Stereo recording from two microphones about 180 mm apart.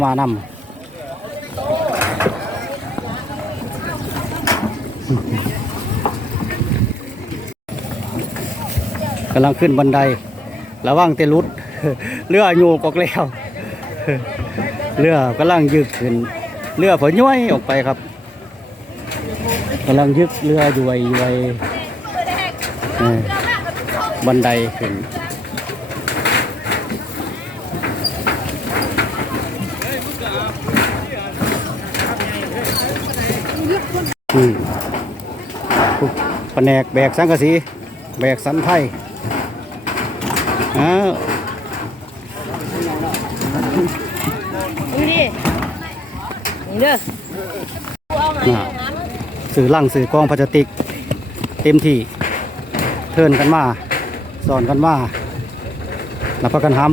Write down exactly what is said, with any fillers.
มานำกำลังขึ้นบันไดระวังเตลุดเรือโยกออกแล้วเรือกำลังยึกขึ้นเรือผลย้อยออกไปครับกำลังยึกเรืออยู่ไวอยู่ไวบันไดขึ้นแผนกแบกสังกะสีแบกสันไทยอ้าวดูดิเด้อสื่อลั่งสื่อกองพลาสติกเต็มที่เทินกันมาสอนกันมาแล้วพากันหาม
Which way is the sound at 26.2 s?
70° left (ahead or behind).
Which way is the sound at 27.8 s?
65° left (ahead or behind).